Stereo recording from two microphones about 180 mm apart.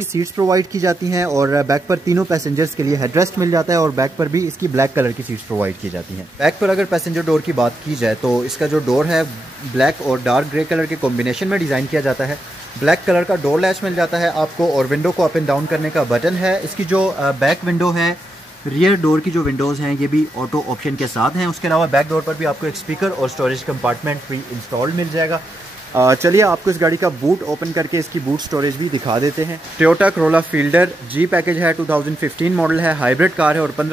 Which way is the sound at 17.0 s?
Centre (ahead or behind).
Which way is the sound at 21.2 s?
Centre (ahead or behind).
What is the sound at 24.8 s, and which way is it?
Speech, 20° right (ahead or behind).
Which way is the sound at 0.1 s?
15° right (ahead or behind).